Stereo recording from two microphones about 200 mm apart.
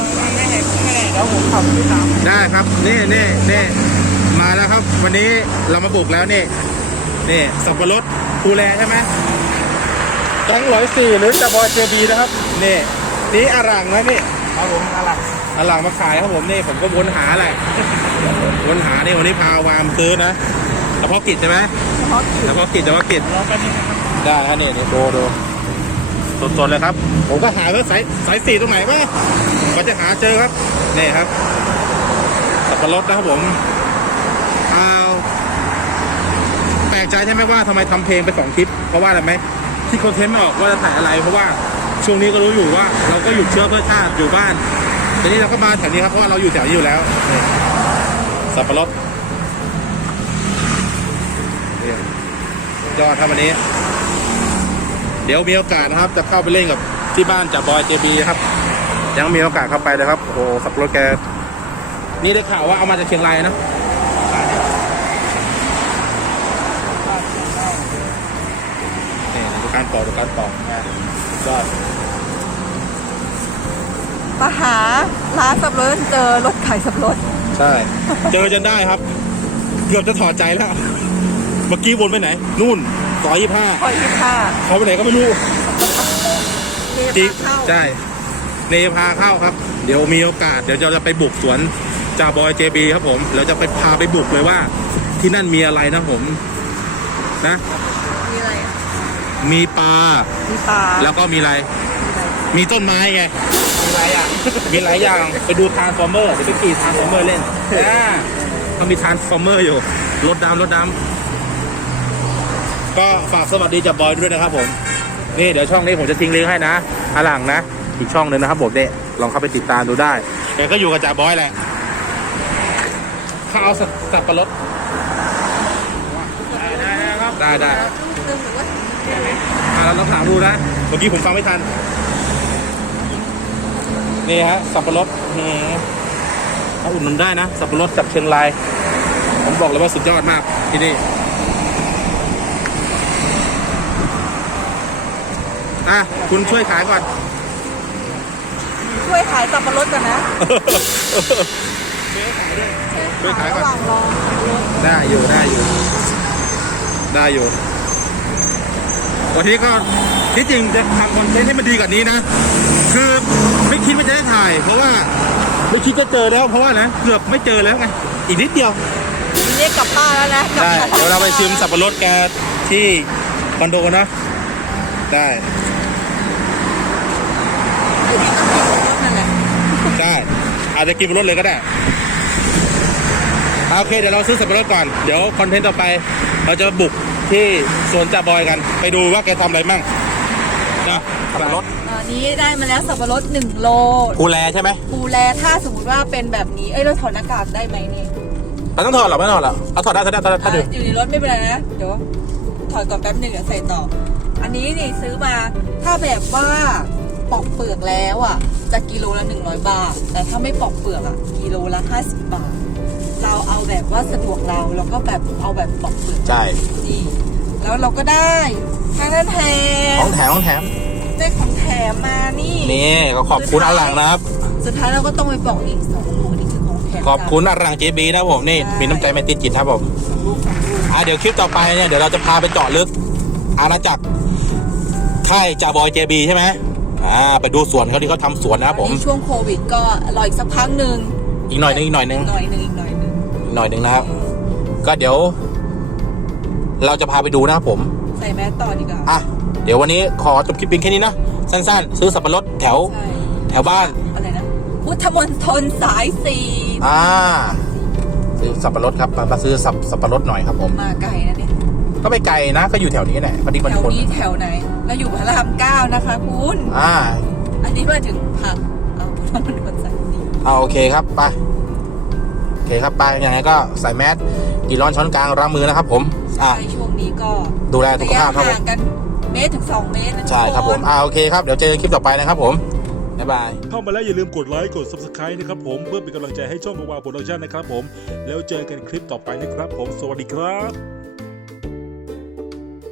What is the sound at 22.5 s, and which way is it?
Speech, 60° left (ahead or behind).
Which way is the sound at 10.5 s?
30° left (ahead or behind).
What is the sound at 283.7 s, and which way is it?
Speech, 35° right (ahead or behind).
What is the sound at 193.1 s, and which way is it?
A man's voice, 20° left (ahead or behind).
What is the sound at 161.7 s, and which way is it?
Speech, 60° left (ahead or behind).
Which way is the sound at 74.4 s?
Centre (ahead or behind).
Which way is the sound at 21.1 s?
55° left (ahead or behind).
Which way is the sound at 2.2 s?
65° left (ahead or behind).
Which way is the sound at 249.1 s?
25° left (ahead or behind).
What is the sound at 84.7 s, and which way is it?
Speech, 35° left (ahead or behind).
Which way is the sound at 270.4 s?
25° left (ahead or behind).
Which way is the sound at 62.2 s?
25° left (ahead or behind).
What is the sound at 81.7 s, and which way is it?
Speech, 35° left (ahead or behind).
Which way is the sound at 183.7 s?
35° left (ahead or behind).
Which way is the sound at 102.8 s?
50° left (ahead or behind).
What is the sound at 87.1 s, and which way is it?
Speech, 55° left (ahead or behind).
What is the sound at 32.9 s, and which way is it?
Speech, 30° left (ahead or behind).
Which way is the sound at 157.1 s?
55° left (ahead or behind).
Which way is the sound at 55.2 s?
55° left (ahead or behind).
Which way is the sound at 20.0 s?
35° left (ahead or behind).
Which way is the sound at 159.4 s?
65° left (ahead or behind).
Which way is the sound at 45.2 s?
60° left (ahead or behind).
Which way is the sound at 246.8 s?
25° left (ahead or behind).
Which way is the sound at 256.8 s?
20° left (ahead or behind).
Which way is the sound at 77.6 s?
30° left (ahead or behind).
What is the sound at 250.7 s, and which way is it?
Speech, 30° left (ahead or behind).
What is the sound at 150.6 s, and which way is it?
Speech, centre (ahead or behind).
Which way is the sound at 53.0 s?
55° left (ahead or behind).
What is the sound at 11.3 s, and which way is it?
Speech, centre (ahead or behind).